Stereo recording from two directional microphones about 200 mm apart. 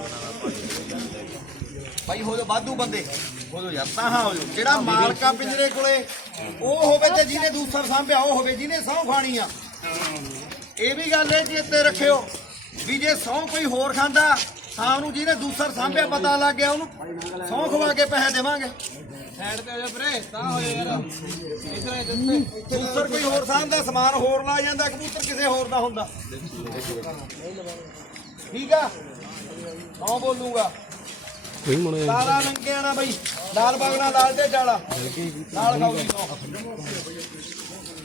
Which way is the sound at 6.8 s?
25° left (ahead or behind).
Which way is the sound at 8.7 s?
50° left (ahead or behind).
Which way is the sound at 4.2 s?
5° left (ahead or behind).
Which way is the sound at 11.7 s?
Centre (ahead or behind).